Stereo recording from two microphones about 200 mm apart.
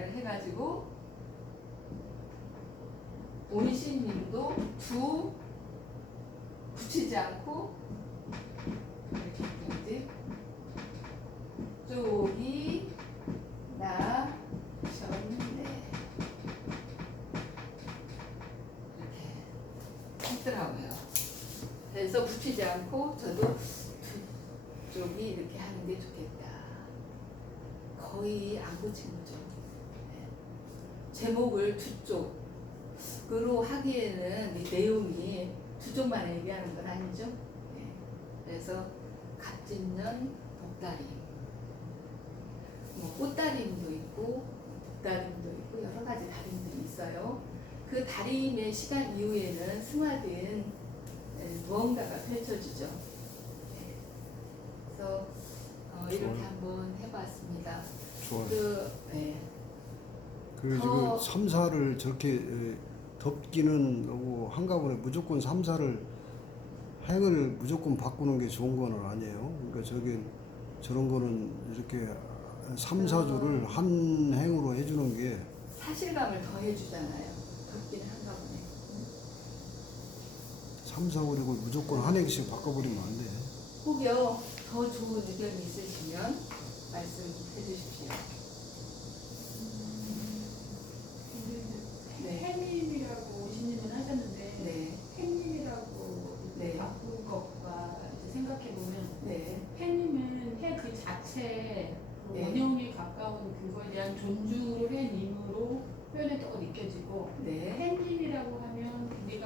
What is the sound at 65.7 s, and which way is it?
A man's voice, 35° left (ahead or behind).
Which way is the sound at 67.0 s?
35° left (ahead or behind).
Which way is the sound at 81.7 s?
30° left (ahead or behind).